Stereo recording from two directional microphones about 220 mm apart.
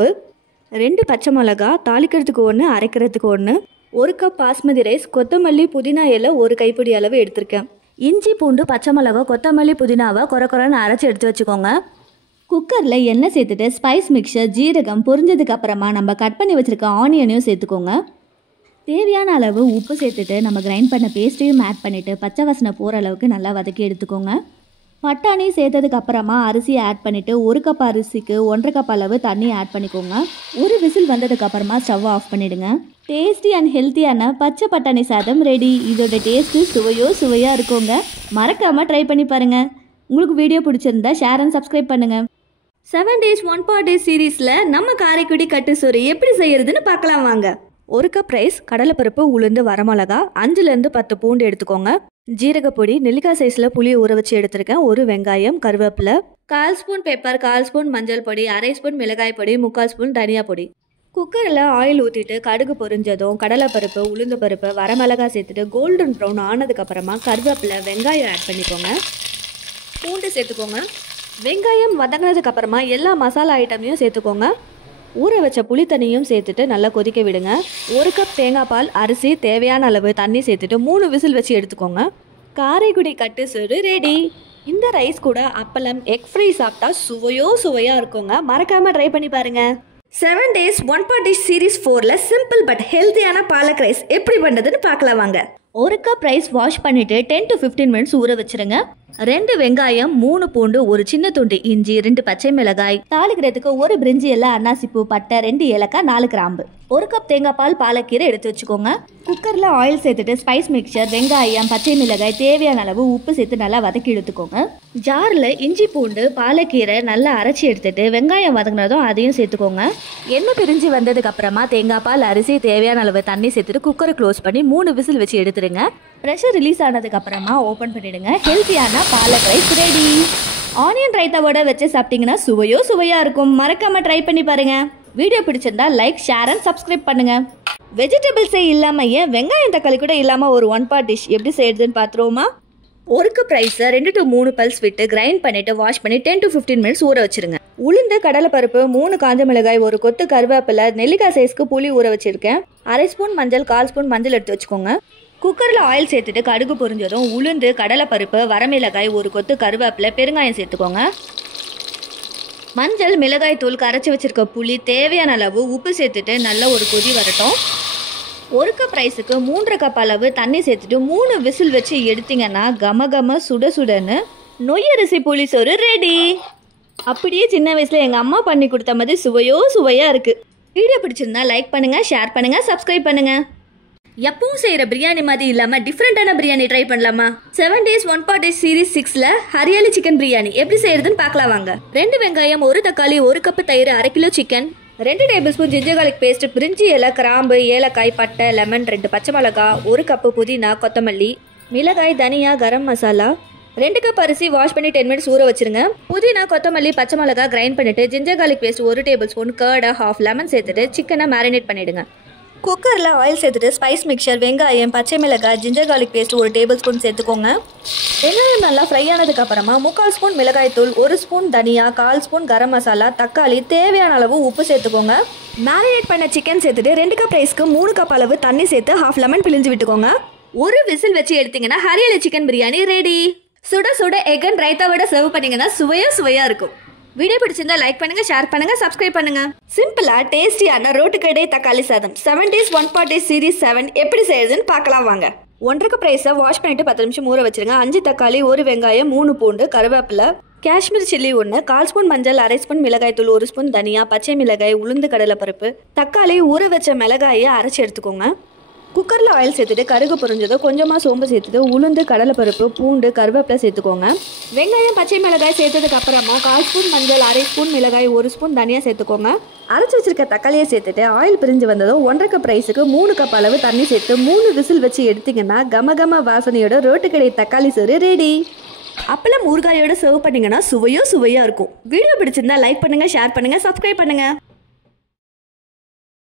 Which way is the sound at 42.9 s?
50° right (ahead or behind).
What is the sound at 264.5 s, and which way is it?
A woman's voice, 45° right (ahead or behind).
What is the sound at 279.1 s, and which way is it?
A woman's voice, 50° right (ahead or behind).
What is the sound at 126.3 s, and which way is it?
A woman's voice, 30° right (ahead or behind).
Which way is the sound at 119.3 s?
30° right (ahead or behind).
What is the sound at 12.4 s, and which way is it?
A woman's voice, 25° right (ahead or behind).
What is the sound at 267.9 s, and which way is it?
A woman's voice, 45° right (ahead or behind).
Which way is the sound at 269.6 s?
75° right (ahead or behind).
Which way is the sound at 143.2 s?
45° right (ahead or behind).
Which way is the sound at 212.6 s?
55° right (ahead or behind).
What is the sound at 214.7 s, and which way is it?
A woman's voice, 60° right (ahead or behind).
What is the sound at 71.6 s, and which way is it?
A woman's voice, 45° right (ahead or behind).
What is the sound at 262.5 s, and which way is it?
A woman's voice, 50° right (ahead or behind).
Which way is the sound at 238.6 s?
40° right (ahead or behind).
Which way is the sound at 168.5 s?
35° right (ahead or behind).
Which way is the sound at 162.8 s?
35° right (ahead or behind).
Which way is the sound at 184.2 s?
50° right (ahead or behind).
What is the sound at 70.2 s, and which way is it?
Speech, 5° right (ahead or behind).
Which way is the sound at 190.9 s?
50° right (ahead or behind).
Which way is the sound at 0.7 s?
45° right (ahead or behind).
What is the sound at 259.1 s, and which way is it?
A woman's voice, 55° right (ahead or behind).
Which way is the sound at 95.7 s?
30° right (ahead or behind).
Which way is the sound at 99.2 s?
45° right (ahead or behind).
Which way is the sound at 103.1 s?
30° right (ahead or behind).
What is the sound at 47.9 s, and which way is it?
A woman's voice, 45° right (ahead or behind).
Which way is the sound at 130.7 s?
25° right (ahead or behind).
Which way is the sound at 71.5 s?
45° right (ahead or behind).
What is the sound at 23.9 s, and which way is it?
Speech, 25° right (ahead or behind).